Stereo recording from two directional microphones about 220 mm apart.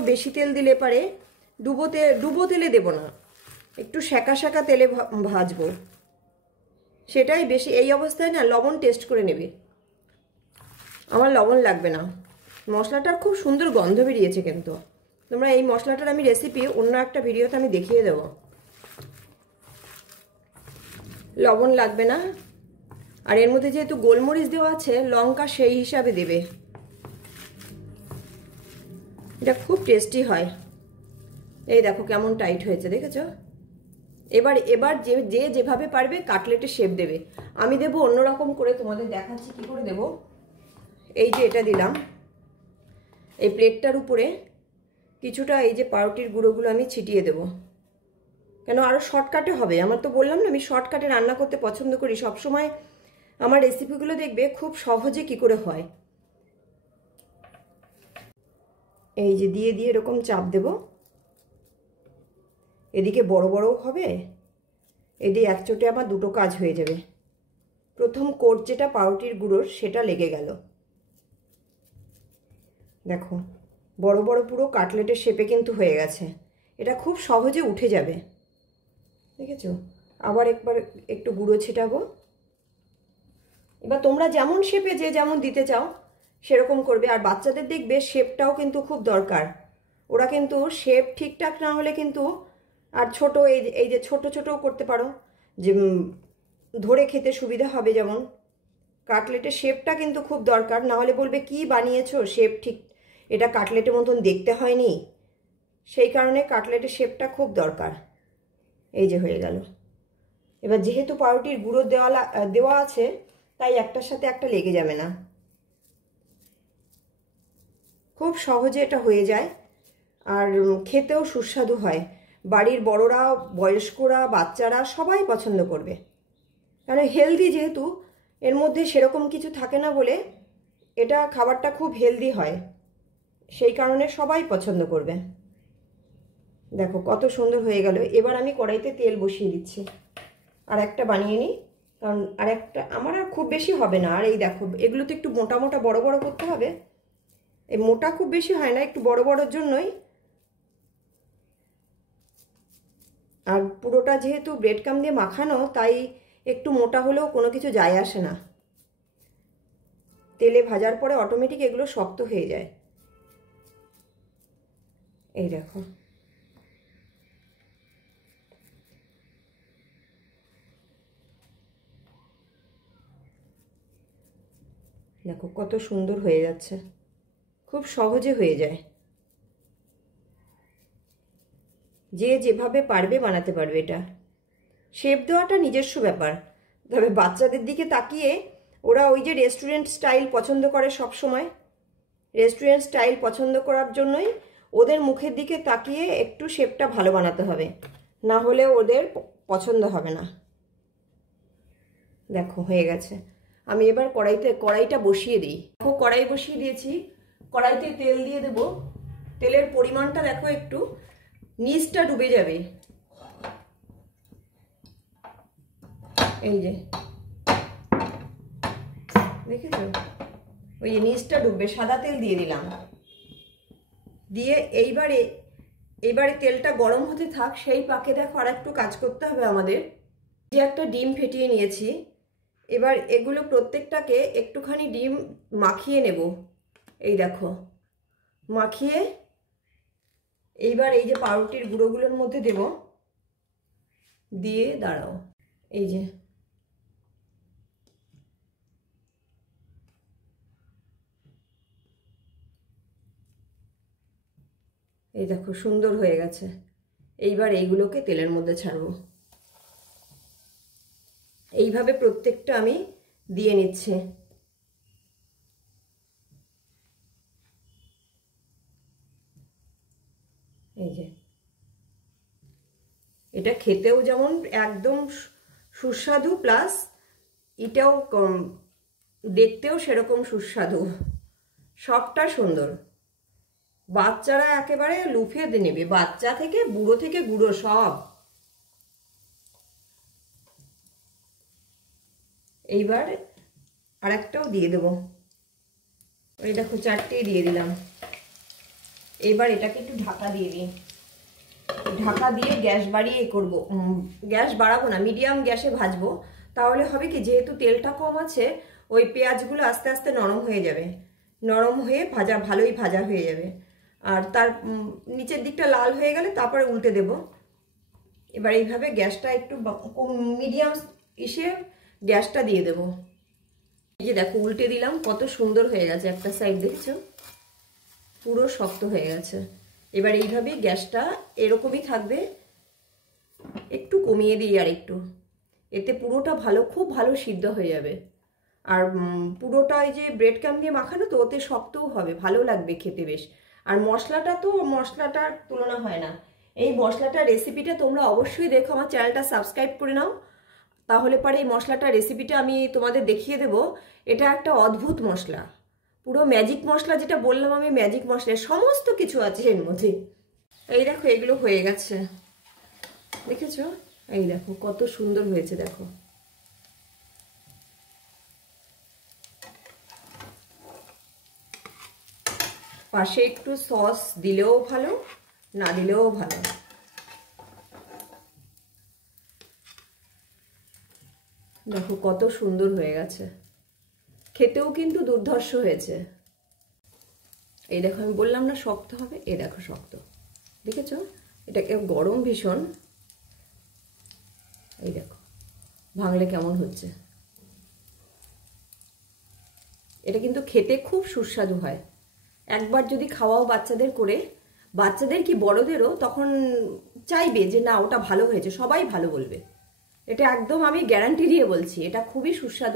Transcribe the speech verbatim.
বেশি তেল দিলে পারে ডুবোতে ডুবো তেলে দেব না, একটু সেকা সেকা তেলে ভাজবো, সেটাই বেশি। এই অবস্থায় না লবণ টেস্ট করে নেবে, আমার লবণ লাগবে না। মশলাটার খুব সুন্দর গন্ধ বেরিয়েছে, কিন্তু তোমরা এই মশলাটার আমি রেসিপি অন্য একটা ভিডিওতে আমি দেখিয়ে দেবো। লবণ লাগবে না, আর এর মধ্যে যেহেতু গোলমরিচ দেওয়া আছে, লঙ্কা সেই হিসাবে দেবে। এটা খুব টেস্টি হয়। এই দেখো কেমন টাইট হয়েছে, দেখেছো? এবার এবার যে যে যেভাবে পারবে কাটলেটে শেপ দেবে। আমি দেবো অন্যরকম করে, তোমাদের দেখাচ্ছি কি করে দেব। এই যে এটা দিলাম, এই প্লেটটার উপরে কিছুটা এই যে পাউরুটির গুঁড়োগুলো আমি ছিটিয়ে দেব, কেন আরও শর্টকাটে হবে। আমার তো বললাম না আমি শর্টকাটে রান্না করতে পছন্দ করি সবসময়। আমার রেসিপিগুলো দেখবে খুব সহজে কি করে হয়। এই যে দিয়ে দিয়ে এরকম চাপ দেব, এদিকে বড় বড় হবে, এদিকে একচোটে আমার দুটো কাজ হয়ে যাবে। প্রথম কোট যেটা পাউরুটির গুঁড়োর সেটা লেগে গেল। দেখো বড় বড় পুরো কাটলেটের শেপে কিন্তু হয়ে গেছে। এটা খুব সহজে উঠে যাবে, দেখেছো? আবার একবার একটু গুঁড়ো ছেটাবো। এবার তোমরা যেমন শেপে যে যেমন দিতে চাও সেরকম করবে। আর বাচ্চাদের দেখবে শেপটাও কিন্তু খুব দরকার, ওরা কিন্তু শেপ ঠিকঠাক না হলে কিন্তু, আর ছোট এই এই যে ছোট ছোটও করতে পারো, যে ধরে খেতে সুবিধা হবে। যেমন কাটলেটের শেপটা কিন্তু খুব দরকার, না হলে বলবে কি বানিয়েছো, শেপ ঠিক এটা কাটলেটের মতন দেখতে হয়নি। সেই কারণে কাটলেটের শেপটা খুব দরকার। এই যে হয়ে গেল। এবার যেহেতু পাউরুটির গুঁড়ো দেওয়া দেওয়া আছে, তাই একটার সাথে একটা লেগে যাবে না, খুব সহজে এটা হয়ে যায়। আর খেতেও সুস্বাদু হয়। বাড়ির বড়রা, বয়স্করা, বাচ্চারা সবাই পছন্দ করবে, কারণ হেলদি যেহেতু, এর মধ্যে সেরকম কিছু থাকে না বলে এটা খাবারটা খুব হেলদি হয়, সেই কারণে সবাই পছন্দ করবে। দেখো কত সুন্দর হয়ে গেল। এবার আমি কড়াইতে তেল বসিয়ে দিচ্ছি, আর একটা বানিয়ে নিই, কারণ আর একটা আমার আর খুব বেশি হবে না। আর এই দেখো এগুলো তো একটু মোটা মোটা বড় বড় করতে হবে। এই মোটা খুব বেশি হয় না, একটু বড় বড়োর জন্যই। আর পুরোটা যেহেতু ব্রেড ক্রাম্ব দিয়ে মাখানো, তাই একটু মোটা হলেও কোনো কিছু যায় আসে না। তেলে ভাজার পরে অটোমেটিক এগুলো শক্ত হয়ে যায়। এই দেখো দেখো কত সুন্দর হয়ে যাচ্ছে, খুব সহজে হয়ে যায়। যে যেভাবে পারবে বানাতে পারবে। এটা শেপ দেওয়াটা নিজস্ব ব্যাপার, তবে বাচ্চাদের দিকে তাকিয়ে ওরা ওই যে রেস্টুরেন্ট স্টাইল পছন্দ করে সব সময়। রেস্টুরেন্ট স্টাইল পছন্দ করার জন্যই ওদের মুখের দিকে তাকিয়ে একটু শেপটা ভালো বানাতে হবে, না হলে ওদের পছন্দ হবে না। দেখো হয়ে গেছে। আমি এবার কড়াইতে কড়াইটা বসিয়ে দিই। দেখো কড়াই বসিয়ে দিয়েছি, কড়াইতে তেল দিয়ে দেব। তেলের পরিমাণটা দেখো একটু নিচটা ডুবে যাবে। এই যে দেখেছো, ওই যে নিচটা ডুববে, সাদা তেল দিয়ে দিলাম। দিয়ে এইবারে এইবারে তেলটা গরম হতে থাক, সেই পাকে দেখো আর একটু কাজ করতে হবে আমাদের। যে একটা ডিম ফেটিয়ে নিয়েছি, এবার এগুলো প্রত্যেকটাকে একটুখানি ডিম মাখিয়ে নেব। এই দেখো মাখিয়ে এইবার এই যে পাউরুটির গুঁড়োগুলোর মধ্যে দেব, দিয়ে দাঁড়াও এই যে এই দেখো সুন্দর হয়ে গেছে। এইবার এইগুলোকে তেলের মধ্যে ছাড়বো। এইভাবে প্রত্যেকটা আমি দিয়ে নিচ্ছি। এই যে এটা খেতেও যেমন একদম সুস্বাদু, প্লাস এটাও দেখতেও সেরকম সুস্বাদু, সবটা সুন্দর। বাচ্চারা একেবারে লুফিয়ে দিয়ে নেবে, বাচ্চা থেকে বুড়ো থেকে বুড়ো সব। এইবার আরেকটাও দিয়ে দেবো। ওই দেখো চারটেই দিয়ে দিলাম। এবার এটাকে একটু ঢাকা দিয়ে দিই। ঢাকা দিয়ে গ্যাস বাড়িয়ে করব, গ্যাস বাড়াবো না, মিডিয়াম গ্যাসে ভাজবো। তাহলে হবে কি, যেহেতু তেলটা কম আছে, ওই পেঁয়াজগুলো আস্তে আস্তে নরম হয়ে যাবে, নরম হয়ে ভাজা ভালোই ভাজা হয়ে যাবে। আর তার নিচের দিকটা লাল হয়ে গেলে তারপরে উল্টে দেব। এবার এইভাবে গ্যাসটা একটু মিডিয়াম ইসে গ্যাসটা দিয়ে দেব। এই যে দেখো উল্টে দিলাম, কত সুন্দর হয়ে গেছে। একটা সাইড দেখছো পুরো শক্ত হয়ে গেছে। এবার এইভাবে গ্যাসটা এরকমই থাকবে, একটু কমিয়ে দিই আর একটু, এতে পুরোটা ভালো খুব ভালো সিদ্ধ হয়ে যাবে। আর পুরোটা এই যে ব্রেড ক্রাম্ব দিয়ে মাখানো তো, ওতে শক্তও হবে, ভালো লাগবে খেতে বেশ। আর মশলাটা তো মশলাটার তুলনা হয় না। এই মশলাটার রেসিপিটা তোমরা অবশ্যই দেখো, আমার চ্যানেলটা সাবস্ক্রাইব করে নাও, তাহলে পরে এই মশলাটার রেসিপিটা আমি তোমাদের দেখিয়ে দেব। এটা একটা অদ্ভুত মশলা, পুরো ম্যাজিক মশলা, যেটা বললাম আমি ম্যাজিক মশলা, সমস্ত কিছু আছে এর মধ্যে। এই দেখো এগুলো হয়ে গেছে, দেখেছো? এই দেখো কত সুন্দর হয়েছে, দেখো পাশে একটু সস দিলেও ভালো, না দিলেও ভালো। দেখো কত সুন্দর হয়ে গেছে, খেতেও কিন্তু দুর্ধর্ষ হয়েছে। এই দেখো আমি বললাম না শক্ত হবে, এই দেখো শক্ত, দেখেছো? এটাকে গরম ভীষণ, এই দেখো ভাঙলে কেমন হচ্ছে। এটা কিন্তু খেতে খুব সুস্বাদু হয়। একবার যদি খাওয়াও বাচ্চাদের করে, বাচ্চাদের কি বড়দেরও, তখন চাইবে যে না ওটা ভালো হয়েছে, সবাই ভালো বলবে। এটা একদম আমি গ্যারান্টি দিয়ে বলছি, এটা খুবই সুস্বাদু।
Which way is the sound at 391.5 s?
45° right (ahead or behind).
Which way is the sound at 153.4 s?
35° right (ahead or behind).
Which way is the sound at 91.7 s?
35° right (ahead or behind).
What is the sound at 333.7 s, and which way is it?
Speech, 50° right (ahead or behind).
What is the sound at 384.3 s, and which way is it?
Speech, 45° right (ahead or behind).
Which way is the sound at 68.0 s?
30° right (ahead or behind).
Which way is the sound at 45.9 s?
45° right (ahead or behind).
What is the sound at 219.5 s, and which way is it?
Speech, 45° right (ahead or behind).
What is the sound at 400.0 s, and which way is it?
A woman's voice, 45° right (ahead or behind).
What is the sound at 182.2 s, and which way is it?
Speech, 35° right (ahead or behind).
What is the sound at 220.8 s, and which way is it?
A woman's voice, 45° right (ahead or behind).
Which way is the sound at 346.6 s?
30° right (ahead or behind).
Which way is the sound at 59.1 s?
35° right (ahead or behind).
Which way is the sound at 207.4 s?
5° left (ahead or behind).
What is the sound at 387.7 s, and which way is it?
Speech, 45° right (ahead or behind).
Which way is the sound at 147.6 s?
40° right (ahead or behind).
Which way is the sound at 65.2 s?
35° right (ahead or behind).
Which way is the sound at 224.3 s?
45° right (ahead or behind).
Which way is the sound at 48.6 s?
40° right (ahead or behind).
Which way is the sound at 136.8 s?
30° right (ahead or behind).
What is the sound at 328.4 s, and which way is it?
Speech, 45° right (ahead or behind).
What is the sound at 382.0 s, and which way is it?
Speech, 50° right (ahead or behind).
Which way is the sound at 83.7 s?
30° right (ahead or behind).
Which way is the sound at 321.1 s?
45° right (ahead or behind).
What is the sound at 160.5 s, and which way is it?
Speech, 35° right (ahead or behind).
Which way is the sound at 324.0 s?
45° right (ahead or behind).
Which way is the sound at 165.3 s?
35° right (ahead or behind).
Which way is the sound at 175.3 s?
35° right (ahead or behind).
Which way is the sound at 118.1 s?
35° right (ahead or behind).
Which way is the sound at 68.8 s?
30° right (ahead or behind).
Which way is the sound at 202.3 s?
40° right (ahead or behind).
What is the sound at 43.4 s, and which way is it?
A woman's voice, 45° right (ahead or behind).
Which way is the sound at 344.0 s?
50° right (ahead or behind).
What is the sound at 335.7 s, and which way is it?
Speech, 50° right (ahead or behind).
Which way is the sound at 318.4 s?
45° right (ahead or behind).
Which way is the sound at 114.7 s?
35° right (ahead or behind).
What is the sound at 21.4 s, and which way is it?
A woman's voice, 45° right (ahead or behind).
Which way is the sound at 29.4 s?
50° right (ahead or behind).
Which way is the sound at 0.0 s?
50° right (ahead or behind).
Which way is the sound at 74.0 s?
30° right (ahead or behind).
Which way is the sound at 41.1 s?
40° right (ahead or behind).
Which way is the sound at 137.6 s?
35° right (ahead or behind).